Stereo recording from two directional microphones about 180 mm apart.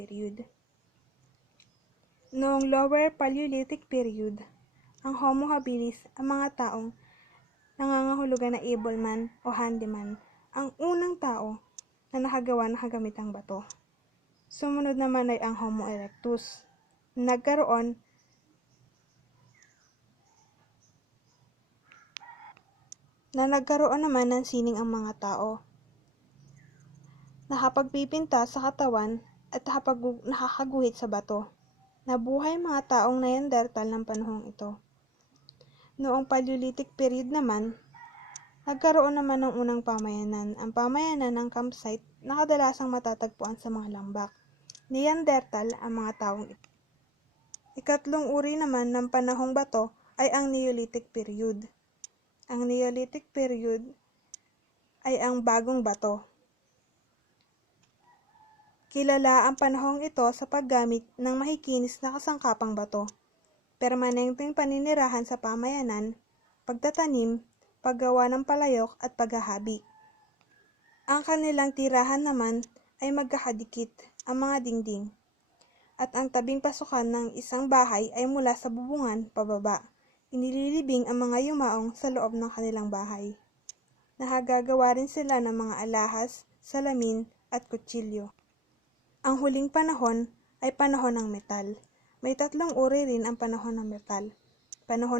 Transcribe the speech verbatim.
period. Noong Lower Paleolithic period, ang Homo habilis, ang mga taong nangangahulugan na able man o handyman, ang unang tao na nakagawa ng kagamitang bato. Sumunod naman ay ang Homo erectus. Nagkaroon na nagkaroon naman ng sining ang mga tao. Nakapagpipinta sa katawan at nakakaguhit sa bato. Nabuhay mga taong Neanderthal ng panahong ito. Noong Paleolithic period naman, nagkaroon naman ng unang pamayanan. Ang pamayanan ng campsite na kadalasang matatagpuan sa mga lambak. Neanderthal ang mga taong ito. Ikatlong uri naman ng panahong bato ay ang Neolithic period. Ang Neolithic period ay ang bagong bato. Kilala ang panahong ito sa paggamit ng makikinis na kasangkapang bato, permanenteng paninirahan sa pamayanan, pagtatanim, paggawa ng palayok at paghahabi. Ang kanilang tirahan naman ay magkakadikit ang mga dingding, at ang tabing pasukan ng isang bahay ay mula sa bubungan pababa. Inililibing ang mga yumaong sa loob ng kanilang bahay. Nakagagawa rin sila ng mga alahas, salamin at kutsilyo. Ang huling panahon ay panahon ng metal. May tatlong uri rin ang panahon ng metal. Panahon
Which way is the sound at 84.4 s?
30° left (ahead or behind).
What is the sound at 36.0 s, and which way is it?
Speech, 15° left (ahead or behind).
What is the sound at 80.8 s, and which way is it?
A woman's voice, 20° left (ahead or behind).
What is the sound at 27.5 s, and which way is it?
Speech, 20° left (ahead or behind).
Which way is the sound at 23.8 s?
15° left (ahead or behind).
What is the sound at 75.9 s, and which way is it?
A woman's voice, 25° left (ahead or behind).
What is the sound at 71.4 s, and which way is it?
A woman's voice, 20° left (ahead or behind).